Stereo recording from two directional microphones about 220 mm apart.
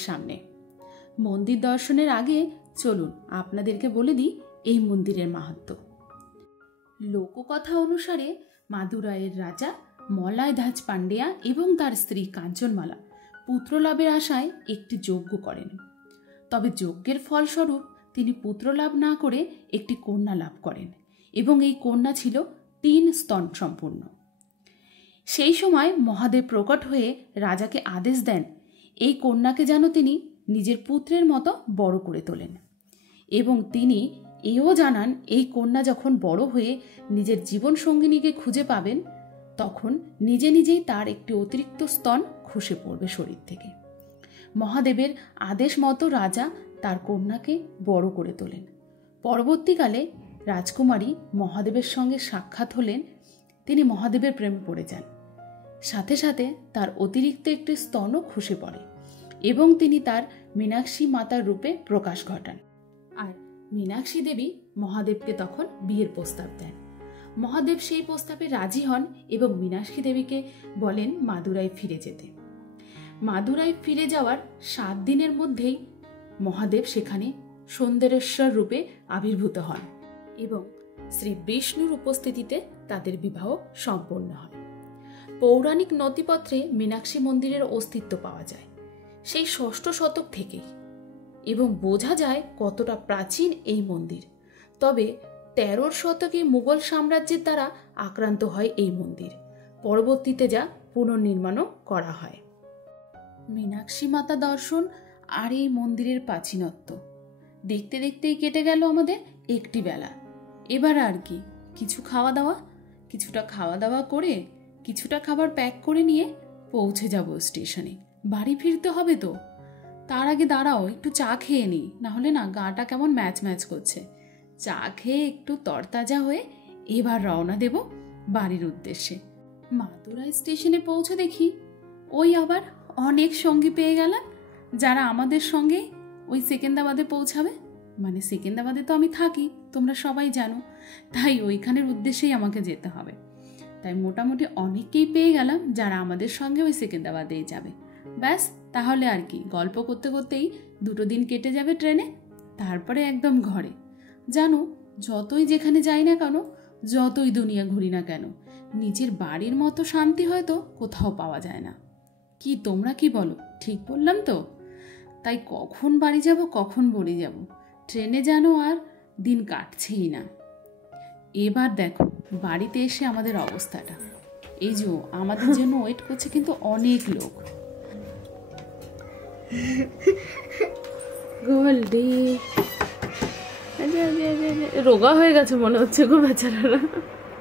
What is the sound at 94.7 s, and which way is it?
Speech, 50° left (ahead or behind).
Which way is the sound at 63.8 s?
50° left (ahead or behind).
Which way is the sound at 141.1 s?
50° left (ahead or behind).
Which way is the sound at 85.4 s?
50° left (ahead or behind).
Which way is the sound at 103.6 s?
50° left (ahead or behind).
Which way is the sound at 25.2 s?
50° left (ahead or behind).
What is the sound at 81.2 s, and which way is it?
Speech, 55° left (ahead or behind).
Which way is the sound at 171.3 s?
45° left (ahead or behind).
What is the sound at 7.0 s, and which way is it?
Speech, 50° left (ahead or behind).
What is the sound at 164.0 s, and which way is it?
Music, 40° left (ahead or behind).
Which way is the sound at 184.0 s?
5° right (ahead or behind).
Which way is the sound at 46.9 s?
45° left (ahead or behind).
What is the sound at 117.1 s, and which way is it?
A woman's voice, 45° left (ahead or behind).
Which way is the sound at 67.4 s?
50° left (ahead or behind).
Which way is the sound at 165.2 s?
40° left (ahead or behind).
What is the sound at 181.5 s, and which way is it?
A woman's voice, 15° right (ahead or behind).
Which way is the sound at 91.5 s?
50° left (ahead or behind).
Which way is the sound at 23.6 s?
50° left (ahead or behind).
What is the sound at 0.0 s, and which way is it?
Speech, 50° left (ahead or behind).